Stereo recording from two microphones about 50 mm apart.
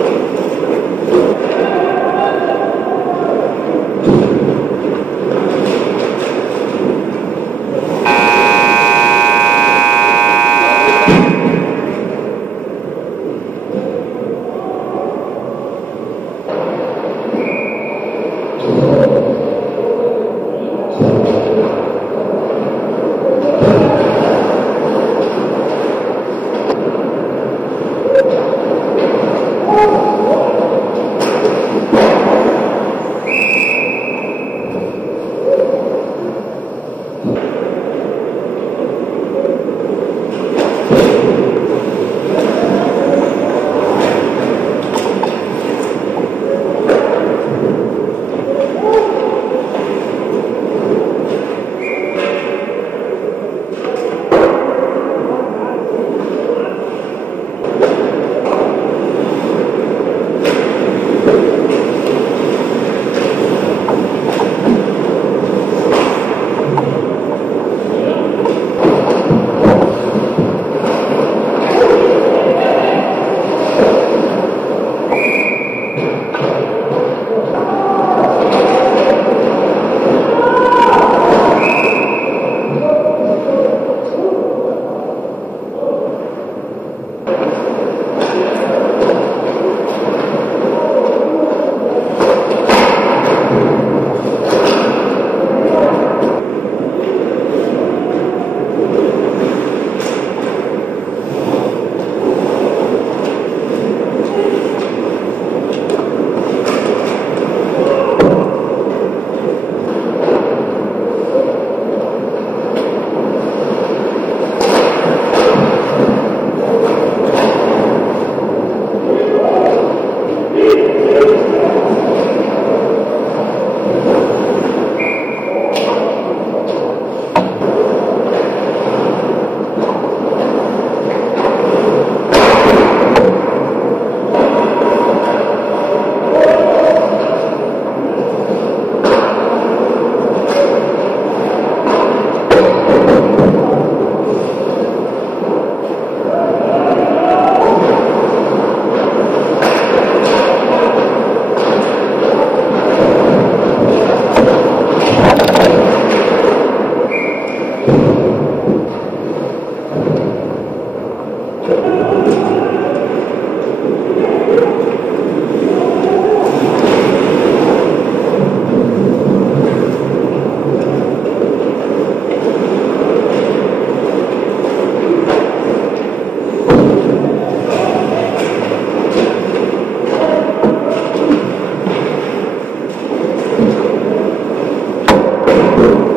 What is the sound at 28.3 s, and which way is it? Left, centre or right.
Train, left.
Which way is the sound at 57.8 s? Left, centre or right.
Left.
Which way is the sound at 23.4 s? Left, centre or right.
Left.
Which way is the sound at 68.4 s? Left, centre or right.
Left.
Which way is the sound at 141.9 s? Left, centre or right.
Left.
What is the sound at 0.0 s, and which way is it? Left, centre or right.
Train, left.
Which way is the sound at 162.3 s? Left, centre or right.
Left.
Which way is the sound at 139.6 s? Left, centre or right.
Left.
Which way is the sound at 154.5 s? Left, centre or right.
Left.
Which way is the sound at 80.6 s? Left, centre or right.
Centre.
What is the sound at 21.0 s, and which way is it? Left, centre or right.
Music, left.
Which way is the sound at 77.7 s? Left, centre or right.
Left.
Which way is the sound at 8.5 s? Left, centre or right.
Left.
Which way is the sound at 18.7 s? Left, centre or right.
Left.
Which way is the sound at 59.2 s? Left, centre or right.
Left.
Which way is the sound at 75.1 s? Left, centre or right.
Left.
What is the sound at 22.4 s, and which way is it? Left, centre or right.
Vehicle, left.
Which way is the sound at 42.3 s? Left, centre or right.
Left.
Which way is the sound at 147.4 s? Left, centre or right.
Left.